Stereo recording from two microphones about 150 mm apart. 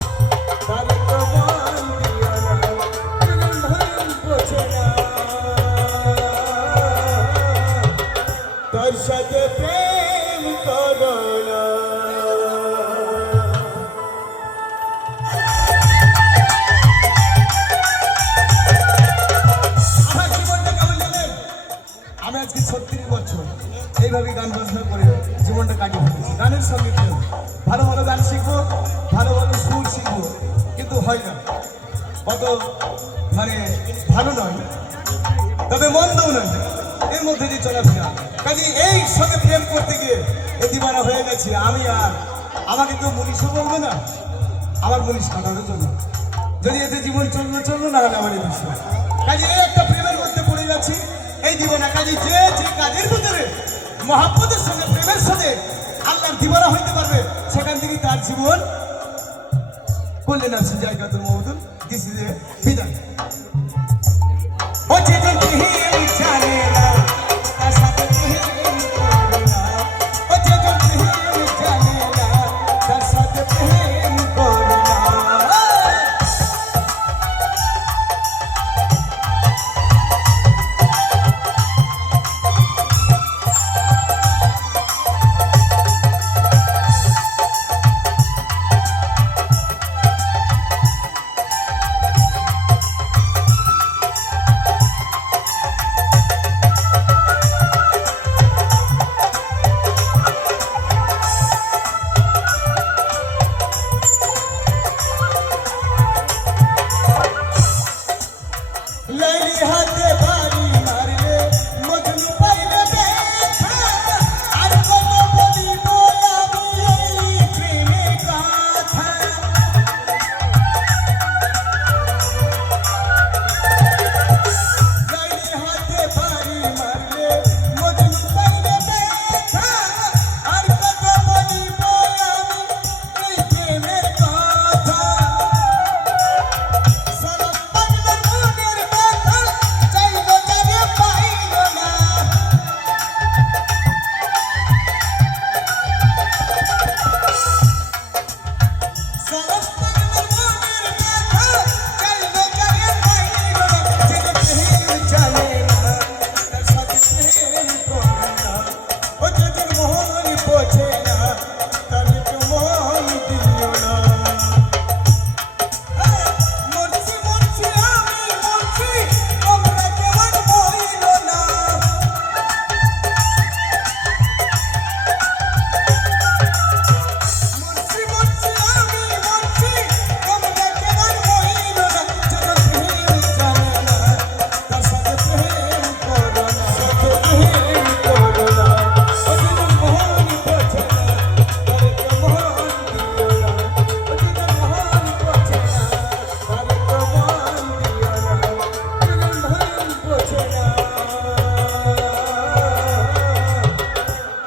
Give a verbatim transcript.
সাথে প্রেম করো না। আমি আজকে ছত্রিশ বছর এইভাবে গান বাজনা করে জীবনটা কাটিয়ে ফেলেছি। গানের সঙ্গে প্রেম, ভালো ভালো গান শিখবো, ভালো ভালো সুর শিখবো, কিন্তু হয় না, কত মানে ভালো নয়, তবে মন্দও নয়, এর মধ্যে দিয়ে চলাফেরা। কাজে এই সঙ্গে প্রেম করতে গিয়ে এ দিবানা হয়ে গেছে। আমি আর আমাকে কেউ মুনিশও বলবে না, আমার মুনিশ কাটানোর জন্য যদি এতে জীবন চললো চললো, না হলে আমার এই বিষয়। কাজে এই একটা প্রেমের মধ্যে পড়ে যাচ্ছি এই দিবানা। কাজে যে যে কাজের ভিতরে মহাব্বতের সঙ্গে প্রেমের সাথে আল্লাহর দিবানা হইতে পারবে, সেখান থেকে তার জীবন করলে না সে জায়গা তোর মহদুল দিস ইজ এ বিদায়।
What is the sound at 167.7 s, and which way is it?
Music, 15° right (ahead or behind).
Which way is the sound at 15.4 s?
15° left (ahead or behind).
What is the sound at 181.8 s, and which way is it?
Music, 20° left (ahead or behind).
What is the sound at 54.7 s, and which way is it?
Speech, 15° right (ahead or behind).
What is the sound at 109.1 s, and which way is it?
Music, 15° left (ahead or behind).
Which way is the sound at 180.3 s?
20° left (ahead or behind).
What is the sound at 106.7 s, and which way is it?
Music, 15° left (ahead or behind).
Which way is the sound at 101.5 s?
15° left (ahead or behind).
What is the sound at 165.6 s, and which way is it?
Music, 15° right (ahead or behind).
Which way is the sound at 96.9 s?
15° right (ahead or behind).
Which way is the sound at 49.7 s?
20° right (ahead or behind).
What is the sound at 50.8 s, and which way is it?
Music, 15° left (ahead or behind).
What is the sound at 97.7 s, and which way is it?
Music, 15° left (ahead or behind).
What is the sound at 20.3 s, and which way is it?
Music, 15° left (ahead or behind).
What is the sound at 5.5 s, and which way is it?
Music, 45° right (ahead or behind).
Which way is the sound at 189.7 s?
50° right (ahead or behind).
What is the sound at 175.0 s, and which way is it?
Music, 15° left (ahead or behind).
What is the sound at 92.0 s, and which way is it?
Music, 10° left (ahead or behind).